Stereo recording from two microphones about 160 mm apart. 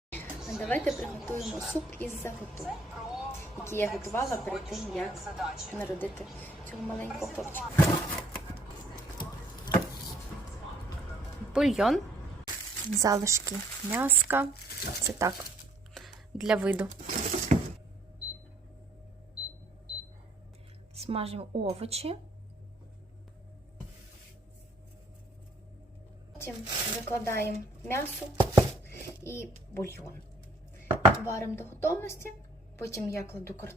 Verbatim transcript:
Давайте приготуємо суп із заготовок, який я готувала перед тим, як народити цього маленького хлопчика. Бульйон, залишки м'яска, це так, для виду. Смажимо овочі. Потім закладаємо м'ясо і бульйон. Варимо до готовності, потім я кладу картоплю.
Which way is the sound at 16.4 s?
5° right (ahead or behind).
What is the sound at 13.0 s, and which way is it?
Speech, 20° right (ahead or behind).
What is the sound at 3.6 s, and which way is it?
A woman's voice, 15° left (ahead or behind).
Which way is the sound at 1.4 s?
Centre (ahead or behind).